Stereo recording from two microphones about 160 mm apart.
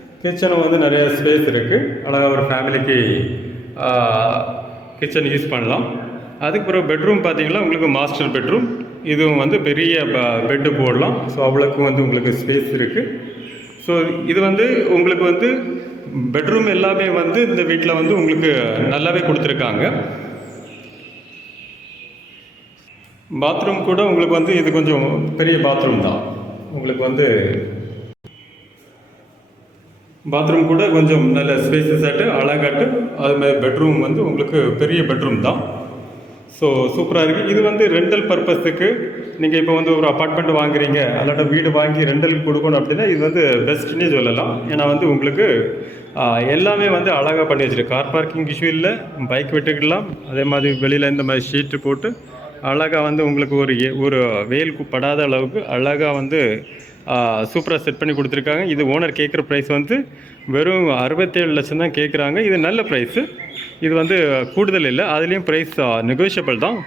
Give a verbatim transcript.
கிச்சனும் வந்து நிறைய ஸ்பேஸ் இருக்குது. அழகாக ஒரு ஃபேமிலிக்கு கிச்சன் யூஸ் பண்ணலாம். அதுக்கு பிறகு பெட்ரூம் பார்த்தீங்கன்னா உங்களுக்கு மாஸ்டர் பெட்ரூம். இதுவும் வந்து பெரிய பெட்டு போடலாம். ஸோ அவ்வளோக்கும் வந்து உங்களுக்கு ஸ்பேஸ் இருக்குது. ஸோ இது வந்து உங்களுக்கு வந்து பெட்ரூம் எல்லாமே வந்து இந்த வீட்டில் வந்து உங்களுக்கு நல்லாவே கொடுத்துருக்காங்க. பாத்ரூம் கூட உங்களுக்கு வந்து இது கொஞ்சம் பெரிய பாத்ரூம் தான். உங்களுக்கு வந்து பாத்ரூம் கூட கொஞ்சம் நல்ல ஸ்பேசஸாட்டு அழகாட்டு அதுமாதிரி பெட்ரூம் வந்து உங்களுக்கு பெரிய பெட்ரூம் தான். ஸோ சூப்பராக இருக்குது. இது வந்து ரெண்டல் பர்பஸுக்கு நீங்கள் இப்போ வந்து ஒரு அப்பார்ட்மெண்ட் வாங்குறீங்க அல்லாட்ட வீடு வாங்கி ரெண்டலுக்கு கொடுக்கணும் அப்படின்னா இது வந்து பெஸ்ட்டுன்னே சொல்லலாம். ஏன்னா வந்து உங்களுக்கு எல்லாமே வந்து அழகாக பண்ணி வச்சுருக்கு. கார் பார்க்கிங் இஷ்யூ இல்லை, பைக் விட்டுக்கலாம். அதே மாதிரி வெளியில் இந்த மாதிரி ஷீட்டு போட்டு அழகாக வந்து உங்களுக்கு ஒரு ஒரு வெயில் படாத அளவுக்கு அழகாக வந்து சூப்பராக செட் பண்ணி கொடுத்துருக்காங்க. இது ஓனர் கேட்குற ப்ரைஸ் வந்து வெறும் அறுபத்தேழு லட்சம் தான் கேட்குறாங்க. இது நல்ல ப்ரைஸு. இது வந்து கூடுதல் இல்லை, அதுலேயும் ப்ரைஸ் நெகோஷியபிள் தான்.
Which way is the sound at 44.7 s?
15° left (ahead or behind).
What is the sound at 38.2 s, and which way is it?
A man's voice, centre (ahead or behind).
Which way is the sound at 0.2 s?
25° left (ahead or behind).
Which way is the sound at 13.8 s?
5° left (ahead or behind).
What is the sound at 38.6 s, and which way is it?
A man's voice, 15° left (ahead or behind).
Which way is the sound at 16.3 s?
10° right (ahead or behind).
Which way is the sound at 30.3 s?
15° right (ahead or behind).